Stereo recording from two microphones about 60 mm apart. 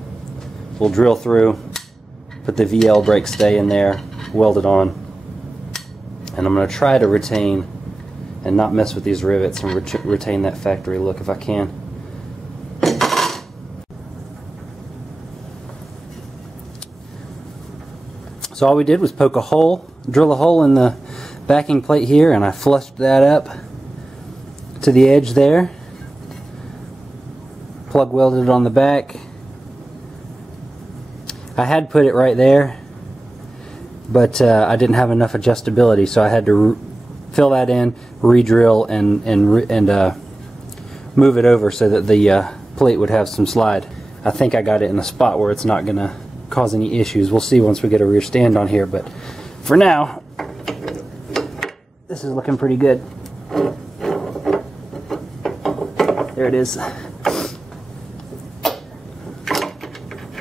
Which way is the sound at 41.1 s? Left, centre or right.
Centre.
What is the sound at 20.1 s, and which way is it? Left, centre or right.
Speech, centre.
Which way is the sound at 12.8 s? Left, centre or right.
Centre.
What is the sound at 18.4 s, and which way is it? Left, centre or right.
Speech, centre.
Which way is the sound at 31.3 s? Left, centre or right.
Centre.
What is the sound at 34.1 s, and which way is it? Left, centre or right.
Speech, centre.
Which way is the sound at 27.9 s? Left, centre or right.
Centre.